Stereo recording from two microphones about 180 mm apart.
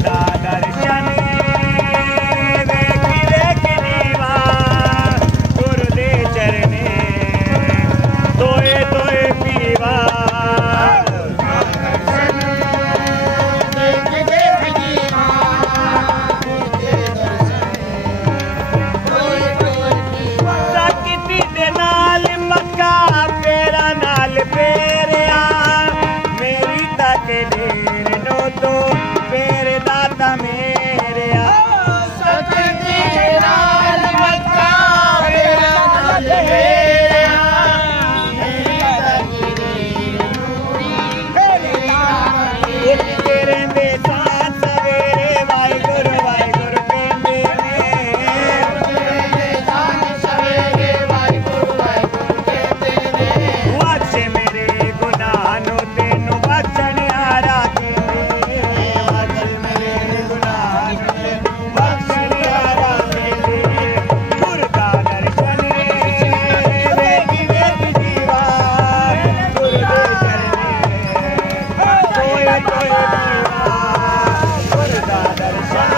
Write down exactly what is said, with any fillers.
दर्शन देखिले किनीवा गुरुदे चरणे तोए तोए पीवा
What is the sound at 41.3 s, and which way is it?
Music, 45° right (ahead or behind).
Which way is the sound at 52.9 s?
20° right (ahead or behind).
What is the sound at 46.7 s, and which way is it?
Music, 5° right (ahead or behind).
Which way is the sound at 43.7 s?
40° left (ahead or behind).